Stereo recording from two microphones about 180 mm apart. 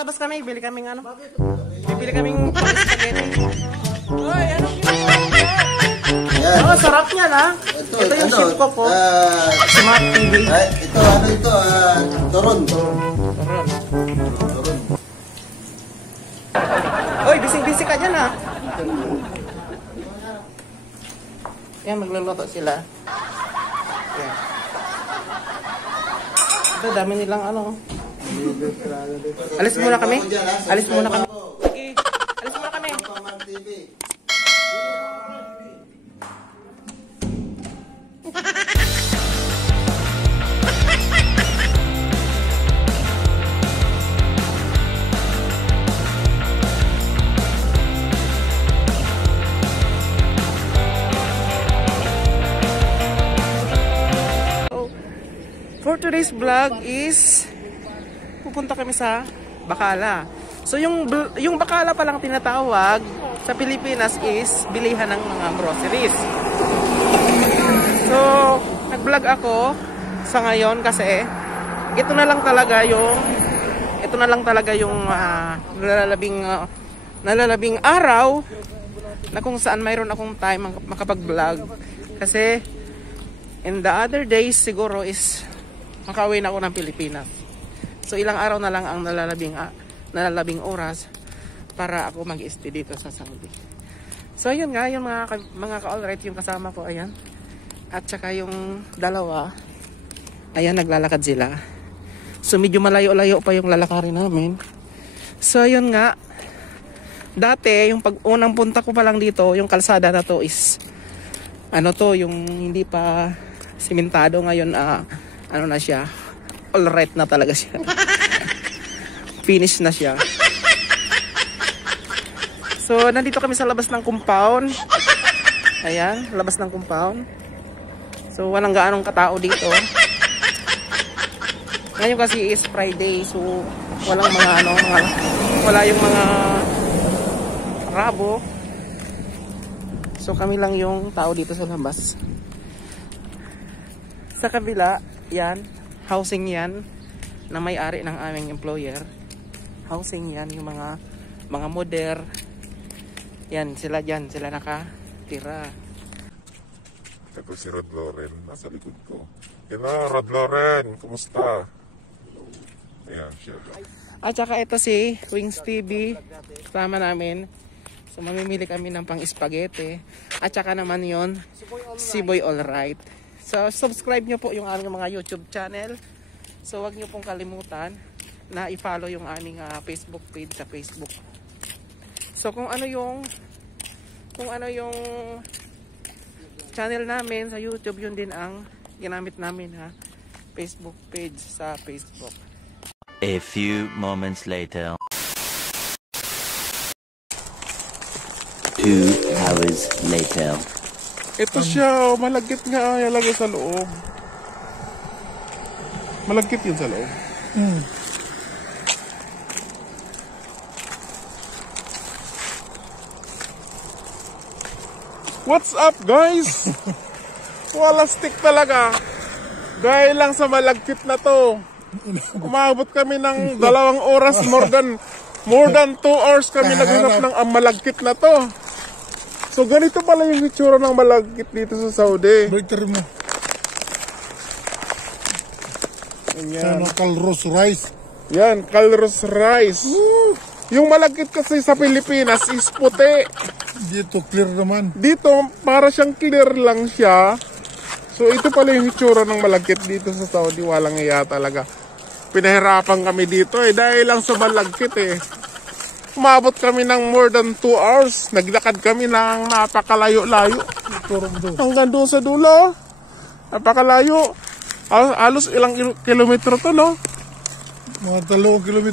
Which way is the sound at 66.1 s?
10° left (ahead or behind).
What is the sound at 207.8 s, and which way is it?
Insect, 90° left.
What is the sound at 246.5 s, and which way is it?
Speech, 5° right (ahead or behind).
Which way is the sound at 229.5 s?
20° right (ahead or behind).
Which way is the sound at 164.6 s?
65° left (ahead or behind).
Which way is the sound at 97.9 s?
Centre (ahead or behind).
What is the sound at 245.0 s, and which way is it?
Speech, 15° right (ahead or behind).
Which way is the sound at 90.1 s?
5° right (ahead or behind).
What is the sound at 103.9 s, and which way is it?
A man's voice, 40° left (ahead or behind).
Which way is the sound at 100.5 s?
60° left (ahead or behind).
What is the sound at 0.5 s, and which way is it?
A man's voice, 15° right (ahead or behind).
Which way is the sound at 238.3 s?
10° right (ahead or behind).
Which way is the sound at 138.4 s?
55° right (ahead or behind).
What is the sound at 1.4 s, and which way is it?
Music, 5° right (ahead or behind).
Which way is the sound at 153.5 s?
Centre (ahead or behind).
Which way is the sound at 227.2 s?
10° right (ahead or behind).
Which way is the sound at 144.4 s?
15° right (ahead or behind).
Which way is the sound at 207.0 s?
60° left (ahead or behind).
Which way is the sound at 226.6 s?
60° right (ahead or behind).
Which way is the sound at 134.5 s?
Centre (ahead or behind).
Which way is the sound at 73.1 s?
55° left (ahead or behind).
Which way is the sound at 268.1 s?
90° right.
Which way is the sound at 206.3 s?
10° left (ahead or behind).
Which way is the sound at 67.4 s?
65° left (ahead or behind).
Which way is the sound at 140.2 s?
20° left (ahead or behind).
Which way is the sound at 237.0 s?
50° right (ahead or behind).